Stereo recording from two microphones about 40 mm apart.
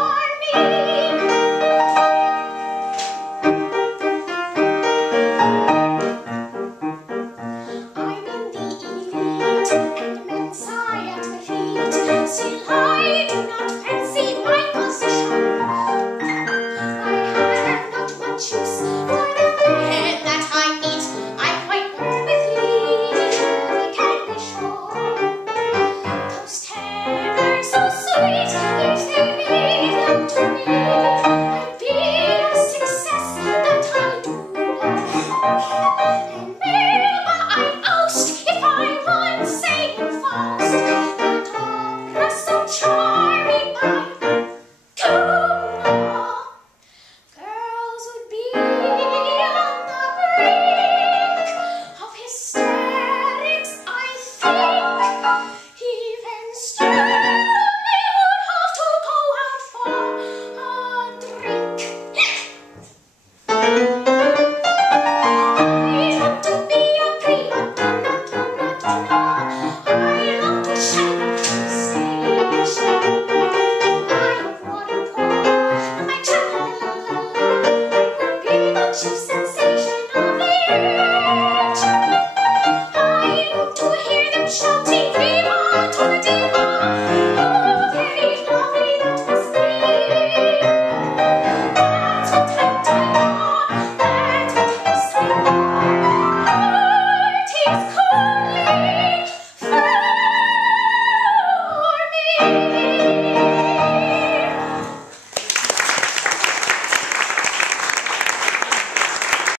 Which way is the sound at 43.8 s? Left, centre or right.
Centre.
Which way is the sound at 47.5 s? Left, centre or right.
Centre.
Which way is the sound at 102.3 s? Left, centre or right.
Centre.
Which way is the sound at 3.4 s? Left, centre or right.
Centre.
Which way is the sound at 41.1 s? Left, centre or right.
Centre.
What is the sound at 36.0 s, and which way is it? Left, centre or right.
Music, centre.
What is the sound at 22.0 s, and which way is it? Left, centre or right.
Music, centre.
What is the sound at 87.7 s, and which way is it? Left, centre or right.
Music, centre.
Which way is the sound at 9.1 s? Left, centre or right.
Centre.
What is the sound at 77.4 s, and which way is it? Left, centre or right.
Music, centre.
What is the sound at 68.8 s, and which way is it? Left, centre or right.
Music, centre.